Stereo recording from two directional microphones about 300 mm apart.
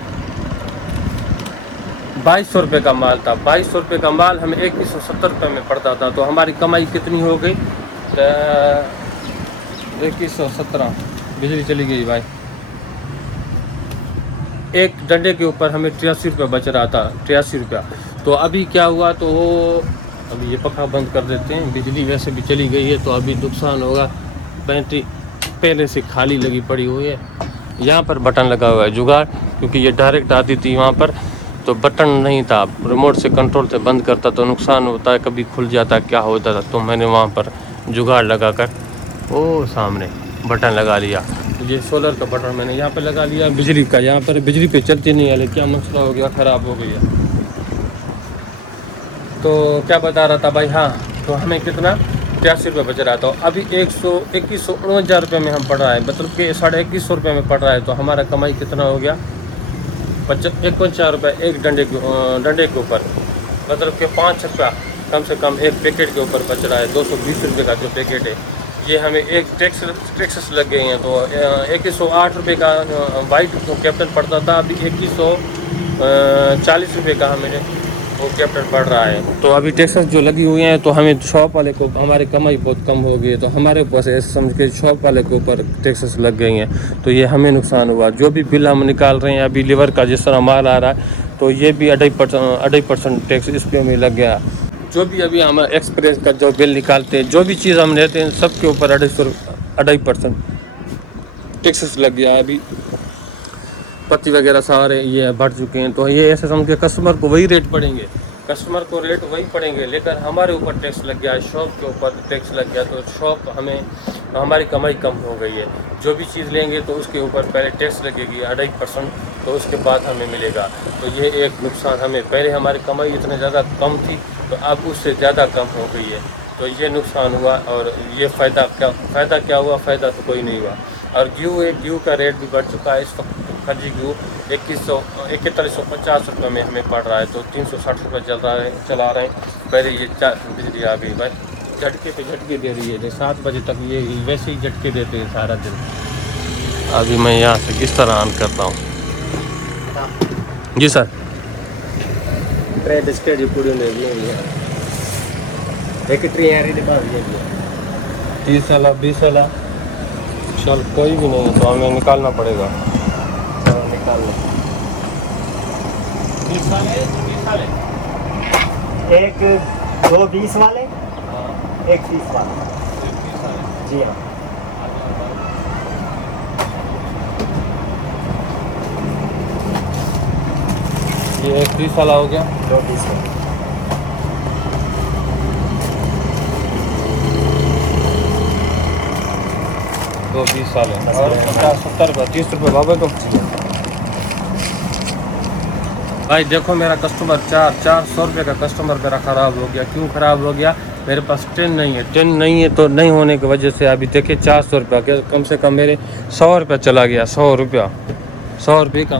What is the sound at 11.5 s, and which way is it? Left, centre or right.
Speech, centre.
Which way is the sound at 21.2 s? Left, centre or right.
Centre.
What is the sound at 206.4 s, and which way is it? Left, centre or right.
Speech, centre.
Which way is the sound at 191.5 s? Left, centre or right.
Right.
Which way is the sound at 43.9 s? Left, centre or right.
Centre.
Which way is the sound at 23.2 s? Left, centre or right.
Centre.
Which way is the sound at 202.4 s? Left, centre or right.
Centre.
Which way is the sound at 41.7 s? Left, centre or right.
Centre.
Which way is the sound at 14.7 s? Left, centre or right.
Centre.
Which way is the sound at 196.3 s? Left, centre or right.
Centre.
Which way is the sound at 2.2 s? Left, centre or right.
Centre.